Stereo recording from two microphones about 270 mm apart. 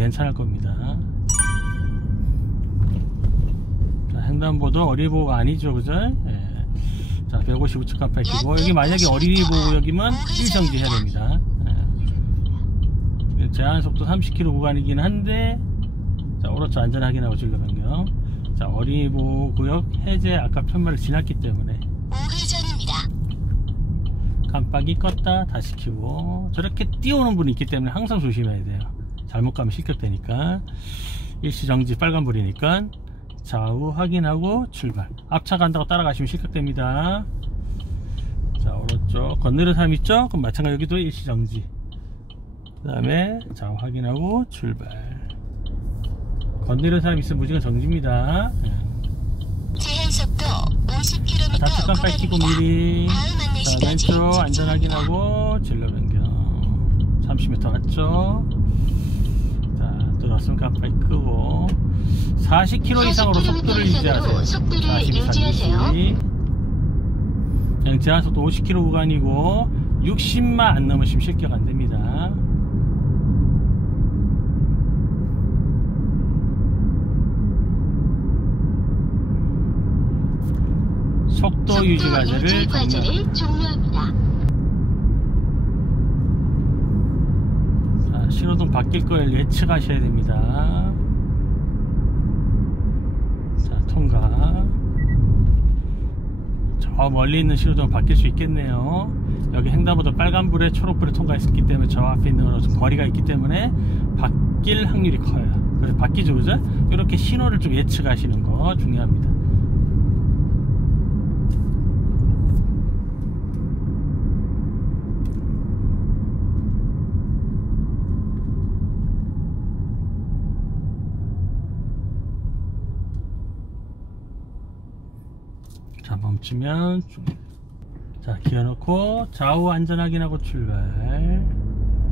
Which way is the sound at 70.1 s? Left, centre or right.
Right.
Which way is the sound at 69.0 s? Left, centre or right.
Right.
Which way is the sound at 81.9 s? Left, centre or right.
Centre.